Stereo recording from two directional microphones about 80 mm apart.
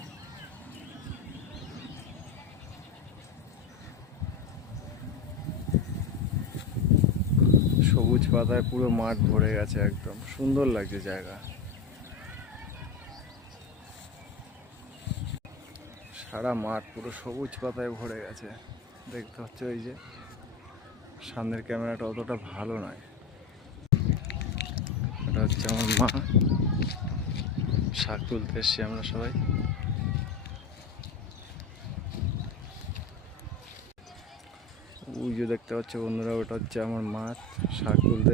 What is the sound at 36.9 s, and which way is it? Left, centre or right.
Speech, centre.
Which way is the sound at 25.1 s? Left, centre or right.
Centre.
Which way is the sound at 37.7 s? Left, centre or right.
Centre.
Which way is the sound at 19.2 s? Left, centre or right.
Centre.